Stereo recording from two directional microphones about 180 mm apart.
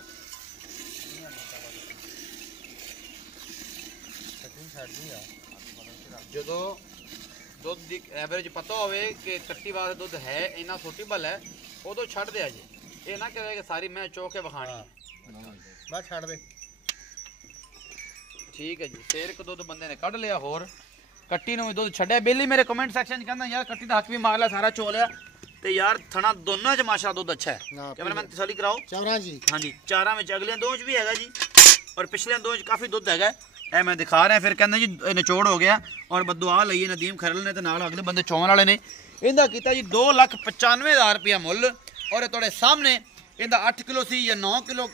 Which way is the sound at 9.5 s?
40° left (ahead or behind).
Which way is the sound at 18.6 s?
45° left (ahead or behind).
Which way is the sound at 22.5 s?
10° left (ahead or behind).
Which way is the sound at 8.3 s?
20° left (ahead or behind).